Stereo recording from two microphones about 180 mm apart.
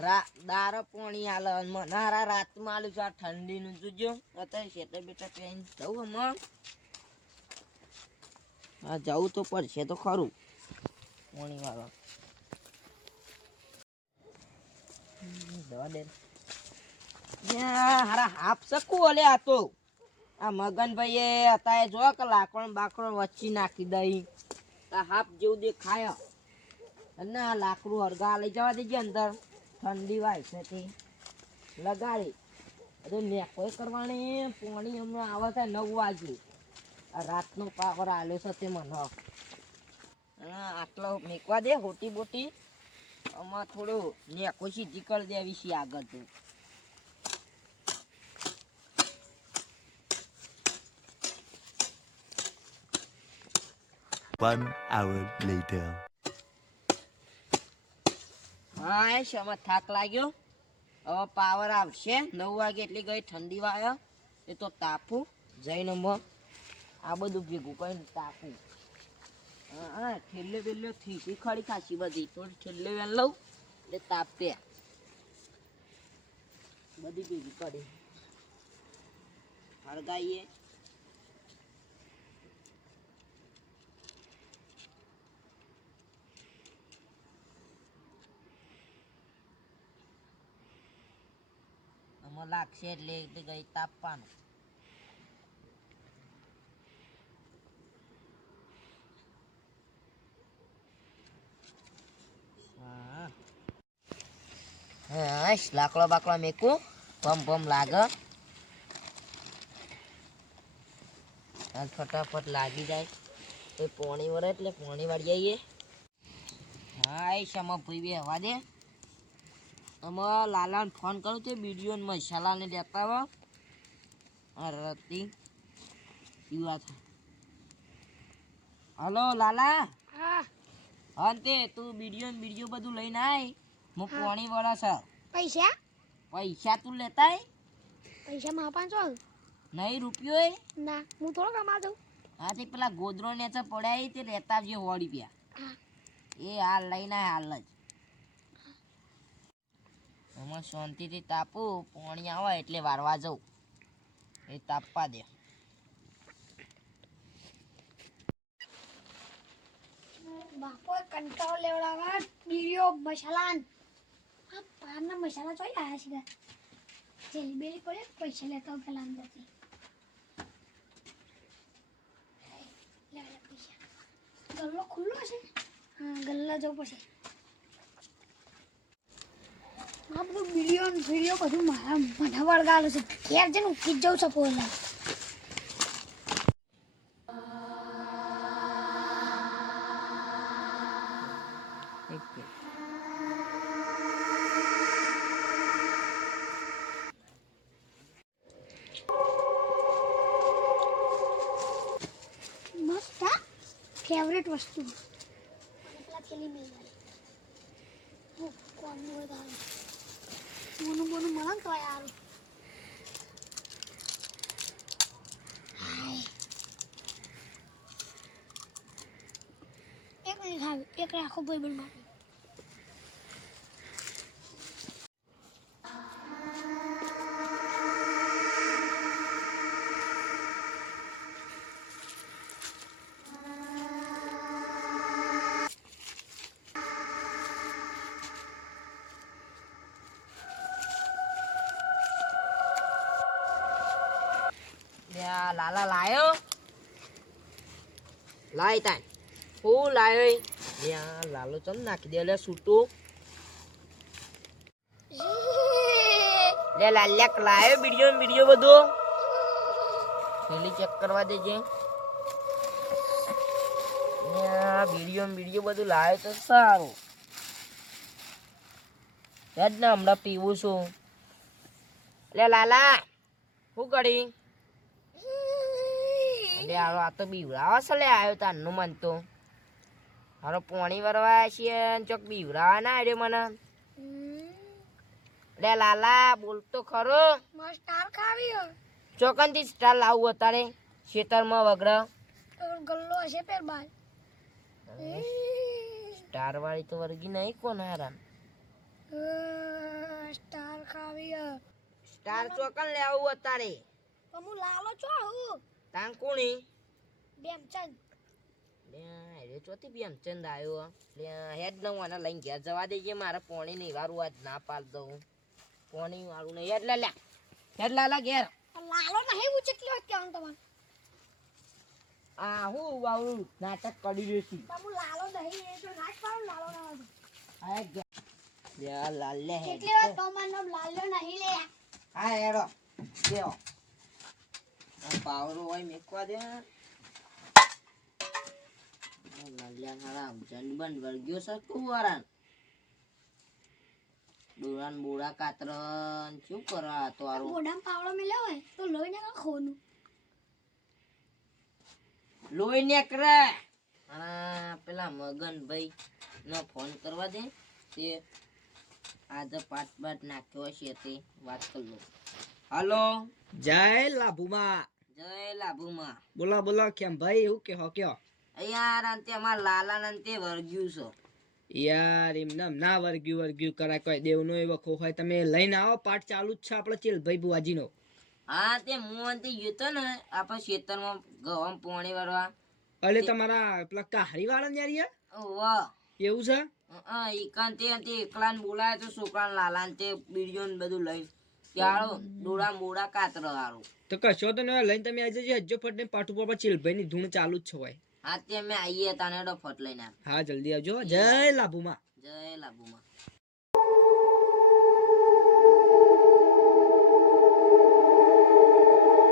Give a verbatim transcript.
દારો પાણી આલે મનારા રાતમાં આલું છે. આ ઠંડીનું જોજો અત્યારે શેટર બેટા પહેરીને જવું હમણાં. હા જવું તો પડશે તો ખરું પાણી વાળો દવા દે. હારા હાફ શકું ઓલે આ તો આ મગનભાઈ એ અત્યારે જો કે લાકડો બાકડો વચ્ચે નાખી દઈ હાફ જેવું દેખાય અને આ લાકડું હરગા લઈ જવા દેજે અંદર ઠંડી વાય છે તે લગાડી અરે મેકો કરવાની પાણી હમણાં આવે છે નવ વાગે આ રાતનો પાવર આલ્યો છે તે મને આટલો મેકવા દે હોટી બોટી આમાં થોડું મેકો સીધી કરી દેવી છે આગળ તો One hour later. હા શેમાં થાક લાગ્યો હવે પાવર આવશે નવ વાગે એટલે ગઈ ઠંડી વાય એ તો તાપું જઈને આ બધું ભેગું કરીને તાપું. હા ઠેલે વેલે થી ખડી ખાસી બધી થોડી ઠેલે વેલ લઉં એટલે તાપે બધી ભેગી કરી હળગાઈએ. લાગશે એટલે ગઈ તાપવાનું. હા લાકડો બાકડો મેકું પમ પમ લાગે ફટાફટ લાગી જાય તો પોણી વળે એટલે પોણી વાળી જઈએ. હા એ શમા ભાઈ બે હવા દે આમાં લાલાને ફોન કરું તે વિડીયો ને મસાલાને દેતા હો રતી પીવા છે. હલો લાલા હા તે તું વિડીયો ને વિડીયો બધું લઈને આય હું પોણી વળે છે. પૈસા પૈસા તું લેતા પૈસા માં પાંચસો નહીં રૂપિયો ના હું થોડો કમા દઉં. હા તે પેલા ગોદરો ને પડ્યા તે લેતા આવજે સો રૂપિયા એ હાલ લઈને હાલ જ એમાં શાંતિથી તાપું પાણી આવે એટલે વારવા જવું એ તાપવા દે. બાપો કંટાળો લેવડાવા બીડીઓ મસાલા આ પારના મસાલા ચોઈ આયા છે જેલી બેલી પડે પૈસા લેતા હું પેલા અંદરથી લે લે પૈસા ગલ્લો ખુલ્લો છે હા ગલ્લા જવું પડશે. આ બધું વિડીયો વિડીયો બધું મારા મને વળગાલો છે ઘેર જઈને ઉકી જ જાઉં છું પોલા. મસ્ત ફેવરેટ વસ્તુ પેલા થેલી મિલ કોણ હોય તારે મોનું મોનું મળે તો યાર એક નહીં ખાવી એક રાખો ભાઈ બન માટે લાલા લાયો લાય તાન હું લાયો યા લાલો ચમ નાખી દે લે સૂટું લે લાલ્યા લાયો વિડિયો વિડિયો બધો પેલી ચેક કરવા દેજે યા વિડિયો વિડિયો બધું લાયો તો સારું યાદ ના હમણાં પીવું છું લે લાલા શું કરી લે આરો આ તો બીવરાવા સલે આવ્યો તારનો મન તો હારો પોણી વરવા છે ચોક બીવરાવા ના આવ્યો મને લે લાલા બોલ તો ખરો સ્ટાર ખાવી ચોકન થી સ્ટાર લાવું અત્યારે ખેતરમાં વગડા ગલ્લો હશે પેર બાર સ્ટાર વાળી તો વર્ગી નહીં કોણ હારાન સ્ટાર ખાવી સ્ટાર ચોકન લેવું અત્યારે પણ હું લાલો છો હું તાંગ કોણી બેમચંદ લે રે ચોથી બેમચંદ આયો લે હેડ ન વાના લઈને ઘેર જવા દેજે મારે પોણી ની વારું આજ ના પાલ દઉં પોણી વાળું ને હેડ લે લે હેડ લાલા ઘેર લાલો નહીં ઉચકલ્યો કેમ તમાર આ હું વાળું નાટક કરી દેસી તમુ લાલો નહીં એ તો નાટ પાડ લાલો ના આ લે લાલે હે એટલે તમાર નામ લાલો નહીં લે હા હેડો દેઓ પાવરો હોય મેકવા દે લાલિયા ખારા જનબન વર્ગ્યો સરકું વારાન ડોરાન બોડા કાતરન શું કરા તો આરો બોડામ પાવડો મેલ્યો હોય તો લોઈ ને ખોનું લોઈ ને કરે આ પેલા મગન ભાઈ નો ફોન કરવા દે તે આજે પાટ બાટ નાખ્યો છે તે વાત કર લો હાલો જય લાભુમાં જય લાભુમાં બોલા બોલા કેમ ભાઈ હું કે હો કયો યાર અંતે અમાર લાલા નંતે વર્ગ્યું છો યાર એમ નામ ના વર્ગ્યું વર્ગ્યું કરાય કોઈ દેવનો એવો ખો હોય તમે લઈને આવો પાઠ ચાલુ જ છે આપણે ચેલ ભાઈ બુવાજીનો હા તે મોંતે ગયો ને આપણે ખેતરમાં ગવામ પોણી વાળવા એટલે તમારા પેલા કાહરી વાળા ને યાર વાહ એવું છે હા ઈ કાંતે અંતે એકલાન બોલાય તો છોકરાન લાલા ને તે બીડીઓ ને બધું લઈ ચાલો ડોડા મોડા કાતર હારું તો કશો તો ને લઈને તમે આજે જે હજ્જો ફટને પાટુ પર ચીલભાઈ ની ધૂણ ચાલુ જ છે હોય હા તે અમે આઈએ તાને ડો ફટ લઈને હા જલ્દી આવજો જય લાભુમાં જય લાભુમાં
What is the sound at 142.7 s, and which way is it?
Speech, 30° left (ahead or behind).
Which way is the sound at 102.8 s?
25° left (ahead or behind).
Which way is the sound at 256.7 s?
15° right (ahead or behind).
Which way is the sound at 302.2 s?
20° left (ahead or behind).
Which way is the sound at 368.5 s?
5° left (ahead or behind).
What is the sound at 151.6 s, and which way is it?
Speech, 5° left (ahead or behind).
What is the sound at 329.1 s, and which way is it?
Speech, 25° left (ahead or behind).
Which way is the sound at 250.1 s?
5° right (ahead or behind).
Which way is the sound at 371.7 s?
90° left.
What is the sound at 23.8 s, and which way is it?
Speech, 30° left (ahead or behind).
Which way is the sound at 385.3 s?
10° left (ahead or behind).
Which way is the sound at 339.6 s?
20° left (ahead or behind).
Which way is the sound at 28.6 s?
35° left (ahead or behind).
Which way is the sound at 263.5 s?
Centre (ahead or behind).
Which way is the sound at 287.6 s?
20° left (ahead or behind).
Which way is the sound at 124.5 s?
30° left (ahead or behind).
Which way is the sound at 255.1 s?
20° left (ahead or behind).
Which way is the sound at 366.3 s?
90° left.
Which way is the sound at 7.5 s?
5° left (ahead or behind).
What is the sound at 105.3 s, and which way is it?
Speech, 10° left (ahead or behind).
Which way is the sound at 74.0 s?
30° left (ahead or behind).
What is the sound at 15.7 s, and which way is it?
Speech, 40° left (ahead or behind).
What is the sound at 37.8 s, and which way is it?
Speech, 35° left (ahead or behind).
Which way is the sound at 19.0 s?
25° left (ahead or behind).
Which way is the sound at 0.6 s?
10° left (ahead or behind).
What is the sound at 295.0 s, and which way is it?
Speech, 20° left (ahead or behind).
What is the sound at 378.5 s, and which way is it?
Speech, centre (ahead or behind).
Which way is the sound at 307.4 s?
35° left (ahead or behind).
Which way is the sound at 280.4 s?
15° right (ahead or behind).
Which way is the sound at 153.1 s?
30° left (ahead or behind).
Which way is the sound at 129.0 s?
25° left (ahead or behind).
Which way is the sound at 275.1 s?
15° left (ahead or behind).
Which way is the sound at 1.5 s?
30° left (ahead or behind).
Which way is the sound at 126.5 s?
30° left (ahead or behind).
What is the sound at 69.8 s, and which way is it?
Speech, 20° left (ahead or behind).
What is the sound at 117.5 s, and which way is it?
Speech, 30° left (ahead or behind).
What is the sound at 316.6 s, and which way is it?
Speech, 5° left (ahead or behind).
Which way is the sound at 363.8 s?
90° left.